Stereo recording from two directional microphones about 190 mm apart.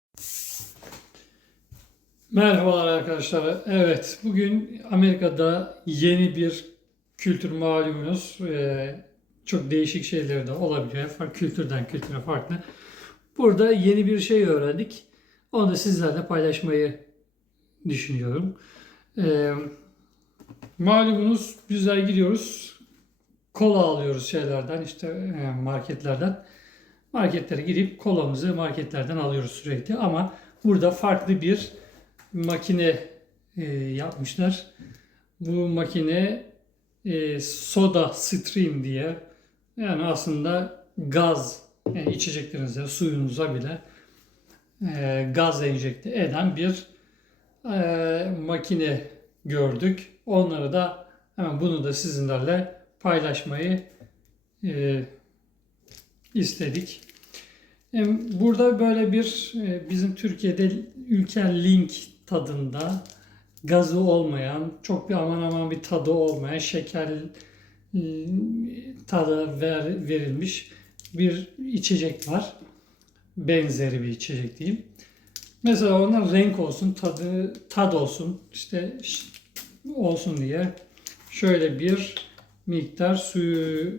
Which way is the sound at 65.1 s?
45° left (ahead or behind).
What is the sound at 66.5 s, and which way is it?
Speech, 10° right (ahead or behind).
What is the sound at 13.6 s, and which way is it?
Speech, 10° right (ahead or behind).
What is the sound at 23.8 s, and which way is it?
Speech, 10° right (ahead or behind).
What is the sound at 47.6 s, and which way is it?
Speech, 45° left (ahead or behind).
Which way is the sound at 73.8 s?
10° right (ahead or behind).